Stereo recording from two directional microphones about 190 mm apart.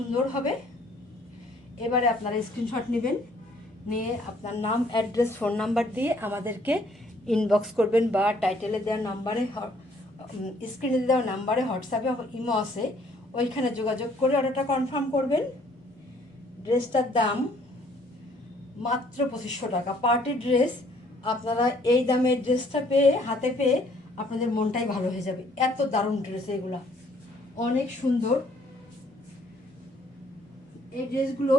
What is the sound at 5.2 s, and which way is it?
A woman's voice, 10° left (ahead or behind).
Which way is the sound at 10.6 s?
40° left (ahead or behind).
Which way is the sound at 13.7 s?
30° left (ahead or behind).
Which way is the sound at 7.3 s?
Centre (ahead or behind).